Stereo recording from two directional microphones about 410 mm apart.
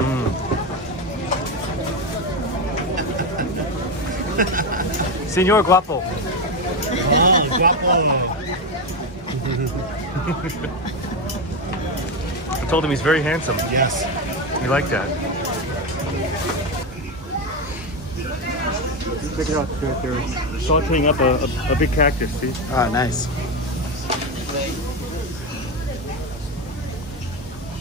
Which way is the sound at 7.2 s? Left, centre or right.
Centre.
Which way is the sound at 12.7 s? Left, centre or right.
Centre.